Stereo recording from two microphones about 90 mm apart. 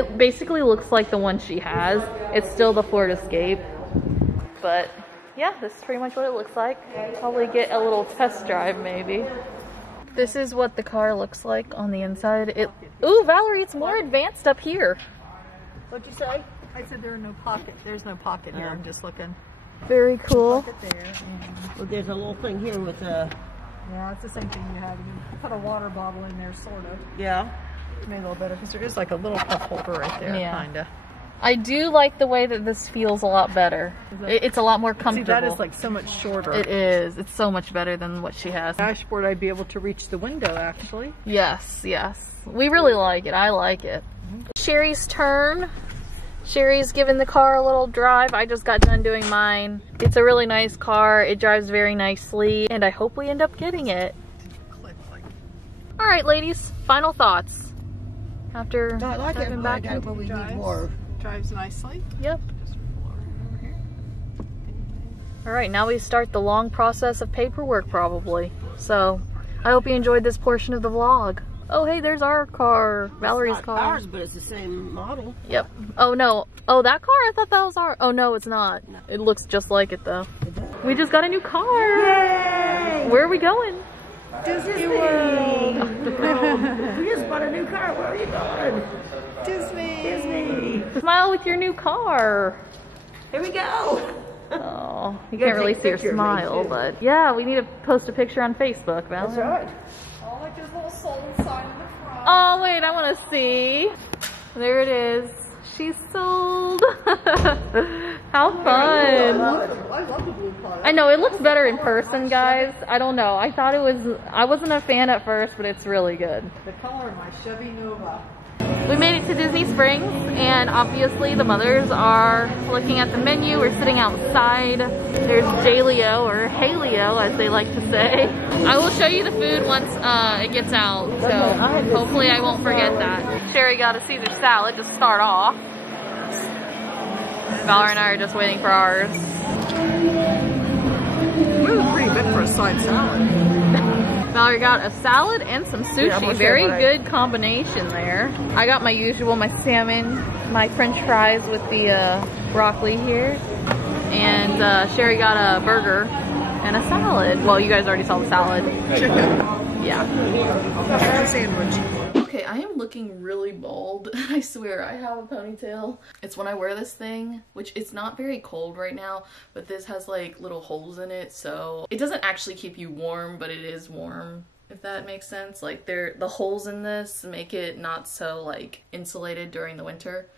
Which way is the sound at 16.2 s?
20° left (ahead or behind).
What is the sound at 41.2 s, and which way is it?
A woman's voice, 20° left (ahead or behind).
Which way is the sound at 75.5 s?
20° left (ahead or behind).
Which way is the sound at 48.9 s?
25° left (ahead or behind).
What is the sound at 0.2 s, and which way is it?
A woman's voice, 15° left (ahead or behind).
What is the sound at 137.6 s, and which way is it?
A woman's voice, 20° left (ahead or behind).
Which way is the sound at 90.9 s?
20° left (ahead or behind).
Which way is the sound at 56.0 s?
20° left (ahead or behind).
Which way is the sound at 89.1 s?
15° right (ahead or behind).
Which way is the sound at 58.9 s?
20° right (ahead or behind).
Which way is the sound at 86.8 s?
20° left (ahead or behind).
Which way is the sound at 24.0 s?
20° left (ahead or behind).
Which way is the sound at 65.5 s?
15° right (ahead or behind).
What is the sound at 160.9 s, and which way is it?
Speech, 15° left (ahead or behind).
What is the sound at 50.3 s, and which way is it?
Speech, 20° right (ahead or behind).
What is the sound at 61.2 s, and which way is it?
Speech, 15° left (ahead or behind).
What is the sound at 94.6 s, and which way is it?
A woman's voice, 20° left (ahead or behind).